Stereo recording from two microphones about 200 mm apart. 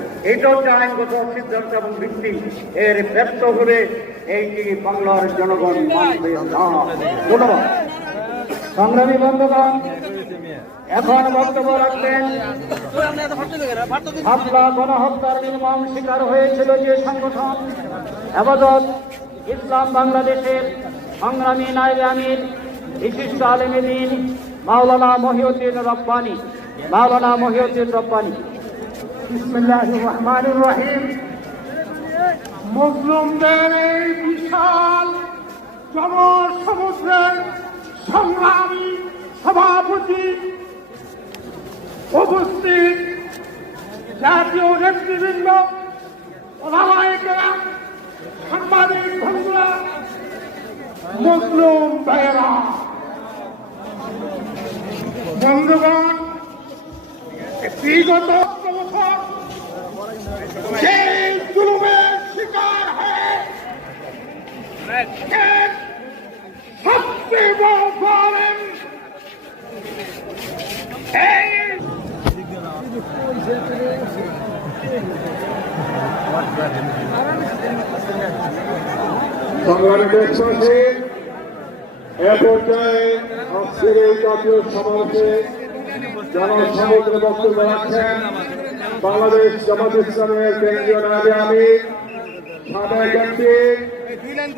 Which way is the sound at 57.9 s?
50° right (ahead or behind).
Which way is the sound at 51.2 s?
30° right (ahead or behind).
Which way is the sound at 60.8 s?
40° right (ahead or behind).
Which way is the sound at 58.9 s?
50° right (ahead or behind).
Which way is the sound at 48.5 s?
30° right (ahead or behind).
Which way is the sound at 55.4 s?
65° right (ahead or behind).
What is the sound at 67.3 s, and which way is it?
Music, 35° right (ahead or behind).